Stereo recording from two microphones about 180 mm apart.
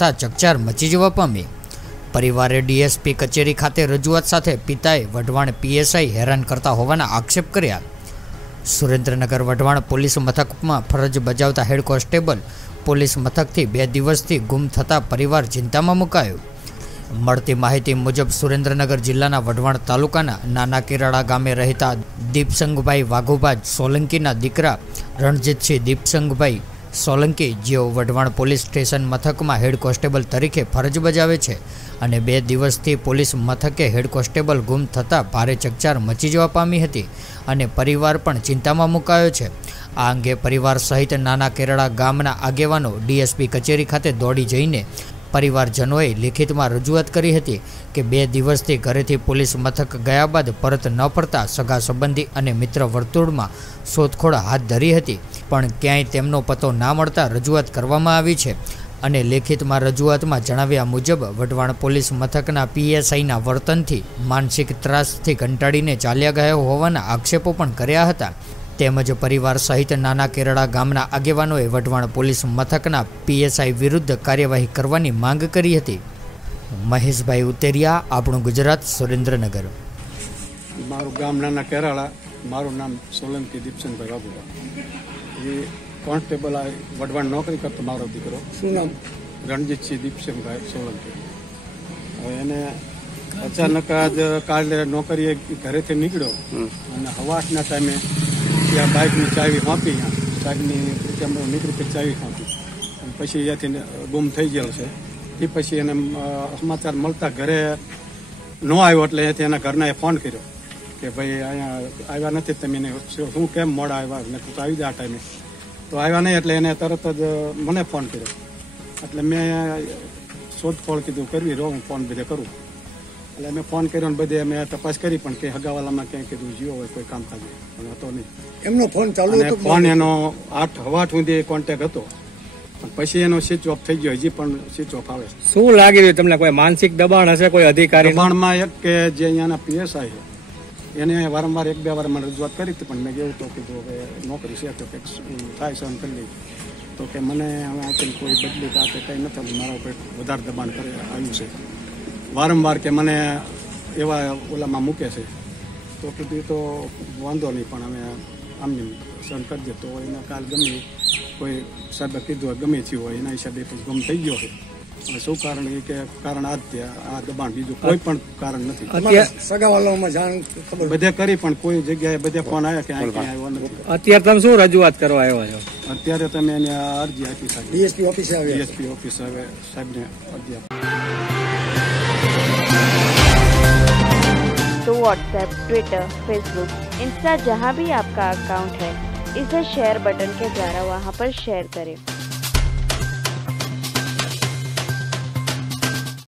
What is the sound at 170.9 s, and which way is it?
A man's voice, 5° right (ahead or behind).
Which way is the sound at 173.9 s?
50° right (ahead or behind).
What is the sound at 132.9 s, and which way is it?
A man's voice, 5° right (ahead or behind).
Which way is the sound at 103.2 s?
Centre (ahead or behind).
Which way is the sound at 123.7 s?
5° right (ahead or behind).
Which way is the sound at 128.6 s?
60° right (ahead or behind).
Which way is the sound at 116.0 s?
10° right (ahead or behind).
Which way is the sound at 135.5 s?
55° right (ahead or behind).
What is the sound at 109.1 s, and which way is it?
Speech, 5° right (ahead or behind).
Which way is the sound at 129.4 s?
5° right (ahead or behind).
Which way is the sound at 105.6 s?
5° right (ahead or behind).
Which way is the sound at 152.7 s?
10° right (ahead or behind).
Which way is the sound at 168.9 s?
60° right (ahead or behind).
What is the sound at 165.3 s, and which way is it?
A man's voice, 5° right (ahead or behind).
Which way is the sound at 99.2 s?
10° right (ahead or behind).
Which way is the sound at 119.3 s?
5° right (ahead or behind).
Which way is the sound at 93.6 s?
5° right (ahead or behind).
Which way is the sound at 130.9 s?
5° right (ahead or behind).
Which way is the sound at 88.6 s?
60° right (ahead or behind).